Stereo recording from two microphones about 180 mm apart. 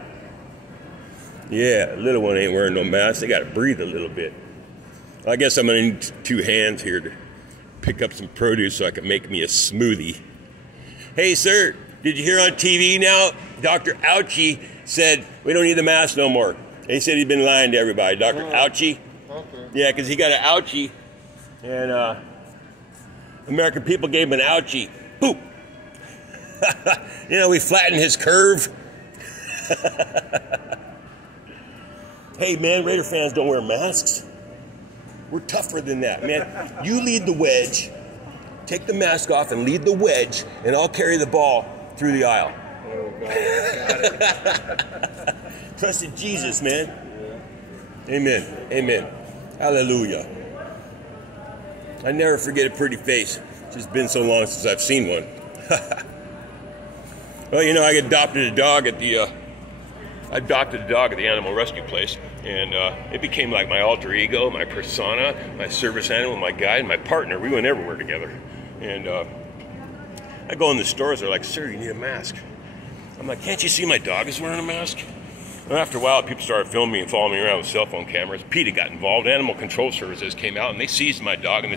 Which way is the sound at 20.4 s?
30° right (ahead or behind).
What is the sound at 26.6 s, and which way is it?
A man's voice, 50° right (ahead or behind).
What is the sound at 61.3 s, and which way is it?
Speech, centre (ahead or behind).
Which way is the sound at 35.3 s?
50° right (ahead or behind).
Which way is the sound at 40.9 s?
70° right (ahead or behind).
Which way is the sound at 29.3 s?
45° right (ahead or behind).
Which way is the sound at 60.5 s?
Centre (ahead or behind).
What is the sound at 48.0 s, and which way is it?
Speech, 60° right (ahead or behind).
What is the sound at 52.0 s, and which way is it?
Speech, 60° right (ahead or behind).